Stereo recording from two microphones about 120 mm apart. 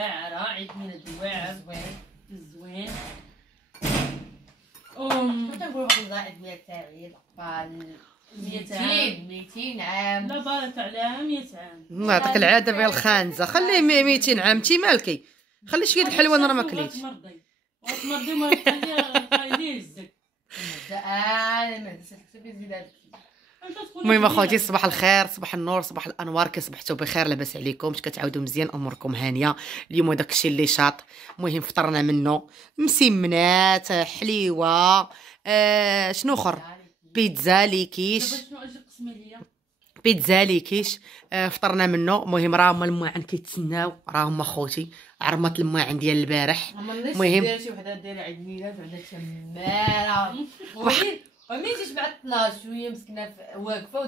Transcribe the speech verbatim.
راعد من الزواج الزوين. أم كنت نقول واحد زائد مية تاعي الأطفال ميتين ميتين عام. لا بارك عليها مية عام. ما عطاك العادة بها الخانزة. خليه ميتين عام. انتي مالكي؟ خلي شوية الحلوى انا ما كليتش. غتمرضي غتمرضي ما تخليه يهزك. انا ما تسكتي زيد هذاك. المهم اخواتي صباح الخير صباح النور صباح الانوار. كصبحتوا بخير لاباس عليكم؟ اش كتعاودوا مزيان اموركم هانيه؟ اليوم داكشي اللي شاط. المهم فطرنا منه مسمنات حليوه آه شنو اخر بيتزا ليكيش بيتزا ليكيش آه فطرنا منه. المهم راه هما الماعن كيتسناو راه هما خوتي عرمات الماعن ديال البارح. المهم ديري شي وحده دايره عيد ميلاد وعندها تماره ومين تيجي بعد اثناش شويه مسكينه واقفه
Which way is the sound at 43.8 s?
20° left (ahead or behind).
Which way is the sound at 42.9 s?
40° left (ahead or behind).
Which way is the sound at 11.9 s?
5° left (ahead or behind).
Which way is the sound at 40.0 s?
5° left (ahead or behind).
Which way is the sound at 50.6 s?
5° right (ahead or behind).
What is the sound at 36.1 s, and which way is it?
Speech, centre (ahead or behind).